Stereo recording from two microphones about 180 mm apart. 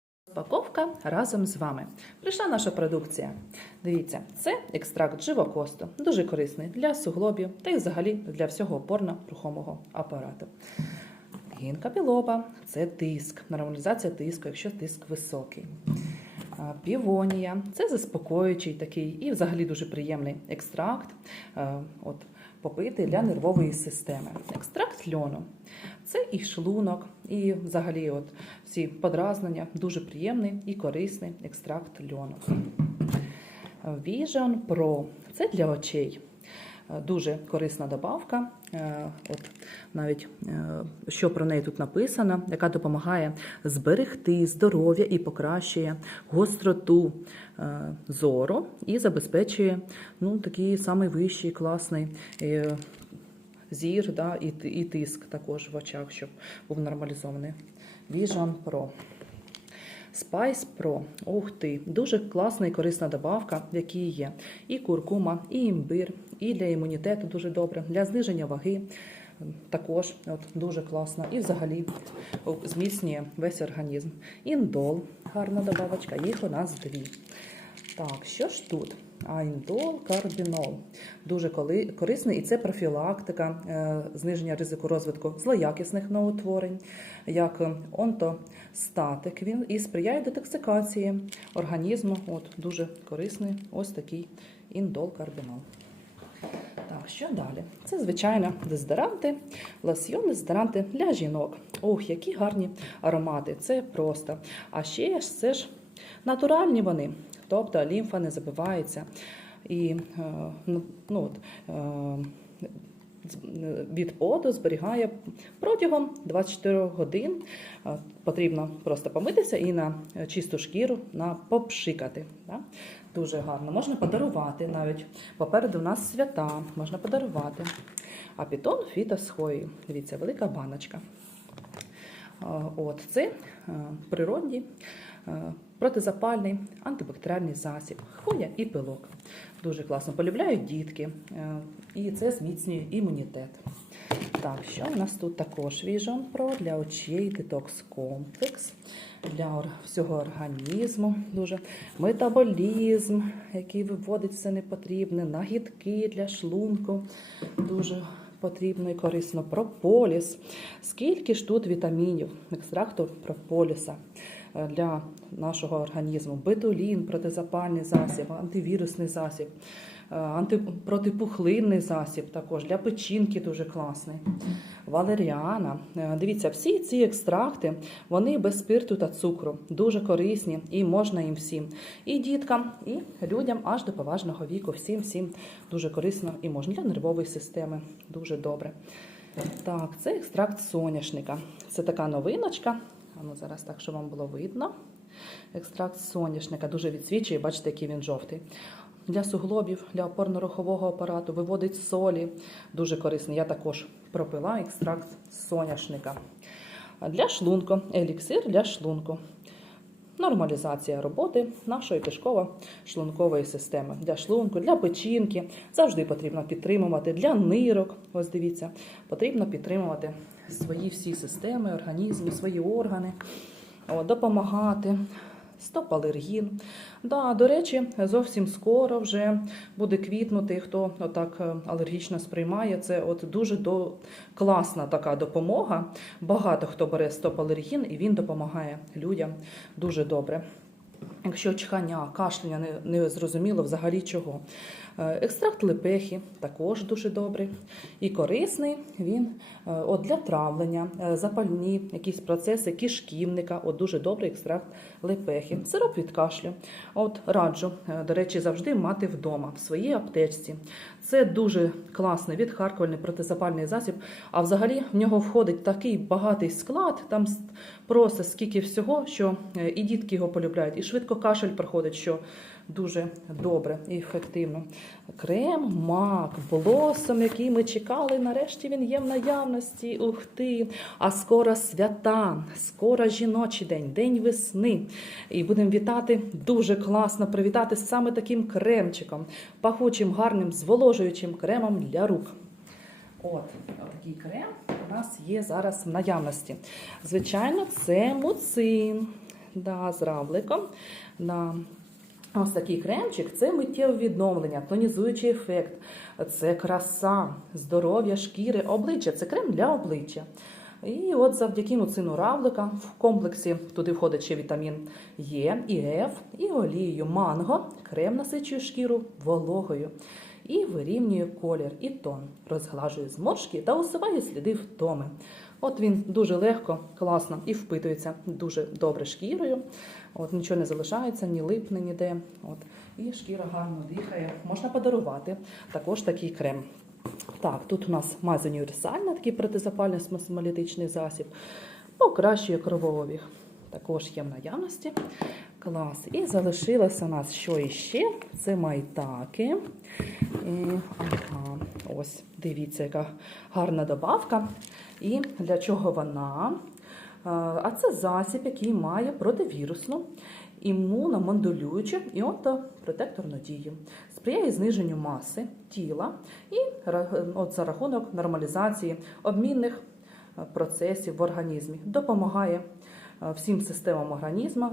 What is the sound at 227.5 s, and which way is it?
Speech, centre (ahead or behind).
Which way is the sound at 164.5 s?
5° right (ahead or behind).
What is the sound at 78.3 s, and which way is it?
Speech, 20° right (ahead or behind).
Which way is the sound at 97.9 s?
Centre (ahead or behind).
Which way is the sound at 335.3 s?
10° right (ahead or behind).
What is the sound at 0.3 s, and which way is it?
Speech, centre (ahead or behind).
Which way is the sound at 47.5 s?
10° right (ahead or behind).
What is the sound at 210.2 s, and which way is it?
Speech, centre (ahead or behind).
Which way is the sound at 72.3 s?
Centre (ahead or behind).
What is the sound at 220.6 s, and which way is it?
A woman's voice, 20° right (ahead or behind).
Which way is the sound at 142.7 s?
40° right (ahead or behind).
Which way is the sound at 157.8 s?
30° right (ahead or behind).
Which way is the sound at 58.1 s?
25° right (ahead or behind).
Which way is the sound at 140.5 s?
5° right (ahead or behind).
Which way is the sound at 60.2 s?
Centre (ahead or behind).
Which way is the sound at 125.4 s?
15° right (ahead or behind).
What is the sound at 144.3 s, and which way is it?
A woman's voice, 10° right (ahead or behind).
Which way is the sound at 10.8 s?
20° right (ahead or behind).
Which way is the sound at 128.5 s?
5° right (ahead or behind).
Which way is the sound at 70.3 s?
20° right (ahead or behind).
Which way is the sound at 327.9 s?
5° right (ahead or behind).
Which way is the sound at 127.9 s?
10° right (ahead or behind).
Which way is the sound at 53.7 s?
5° right (ahead or behind).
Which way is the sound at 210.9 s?
5° right (ahead or behind).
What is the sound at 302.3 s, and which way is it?
A woman's voice, 10° right (ahead or behind).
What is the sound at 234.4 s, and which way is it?
Speech, centre (ahead or behind).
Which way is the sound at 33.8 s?
5° right (ahead or behind).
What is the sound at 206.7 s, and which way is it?
Speech, centre (ahead or behind).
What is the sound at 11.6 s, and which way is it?
Speech, centre (ahead or behind).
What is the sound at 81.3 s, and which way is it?
Speech, 20° right (ahead or behind).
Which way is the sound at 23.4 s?
15° right (ahead or behind).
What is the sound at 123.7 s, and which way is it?
Speech, 45° right (ahead or behind).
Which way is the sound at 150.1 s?
10° right (ahead or behind).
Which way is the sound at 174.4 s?
25° right (ahead or behind).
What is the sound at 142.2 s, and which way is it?
Speech, 25° right (ahead or behind).